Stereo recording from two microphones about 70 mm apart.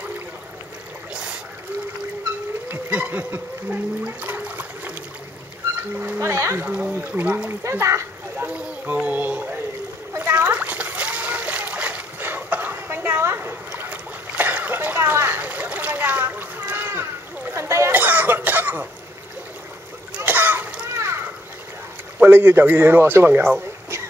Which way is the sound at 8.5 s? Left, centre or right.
Centre.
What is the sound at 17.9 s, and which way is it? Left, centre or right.
Cough, right.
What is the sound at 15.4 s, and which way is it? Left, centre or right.
Boat, right.